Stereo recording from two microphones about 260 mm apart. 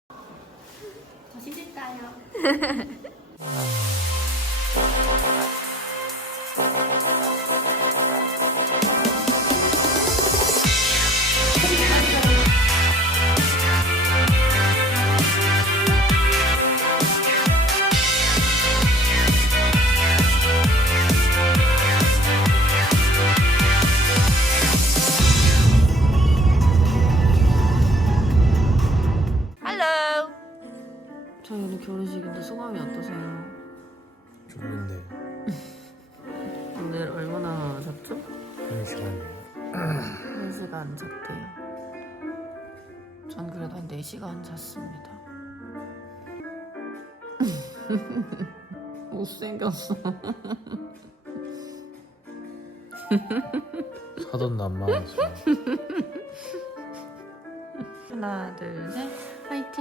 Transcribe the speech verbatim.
더 씻을까요? 저희 오늘 결혼식인데 소감이 어떠세요? 좋은데 오늘 얼마나 잤죠? 한 시간이요. 한 시간 잤대요. 전 그래도 한 네 시간 잤습니다. 못생겼어. 사돈 난망했어. 하나 둘 셋 화이팅.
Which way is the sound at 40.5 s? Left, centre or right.
Centre.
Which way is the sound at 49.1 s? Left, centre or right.
Centre.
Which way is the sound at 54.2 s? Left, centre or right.
Centre.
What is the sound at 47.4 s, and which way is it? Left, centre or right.
Music, centre.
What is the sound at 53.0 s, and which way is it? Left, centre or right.
Music, centre.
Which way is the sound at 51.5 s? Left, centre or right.
Centre.